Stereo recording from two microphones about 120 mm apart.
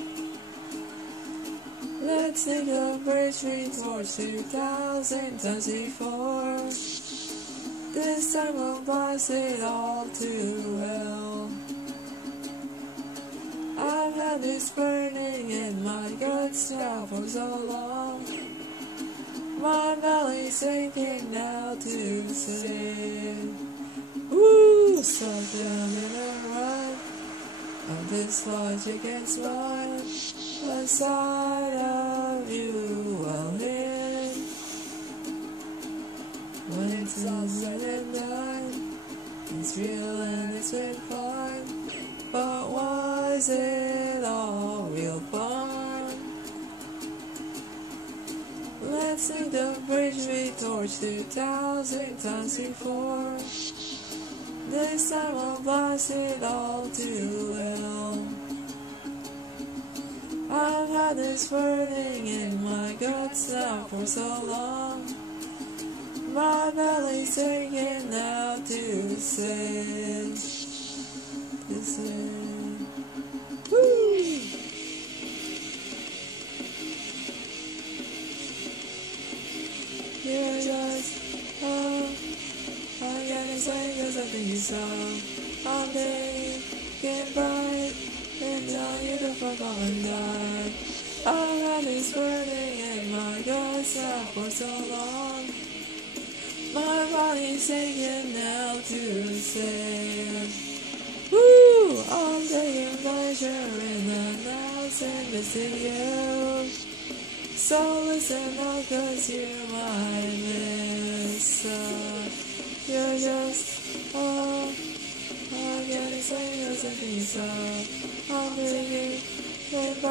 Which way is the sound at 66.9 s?
25° right (ahead or behind).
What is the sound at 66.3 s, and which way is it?
Music, 65° right (ahead or behind).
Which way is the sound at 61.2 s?
25° right (ahead or behind).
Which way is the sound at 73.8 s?
25° right (ahead or behind).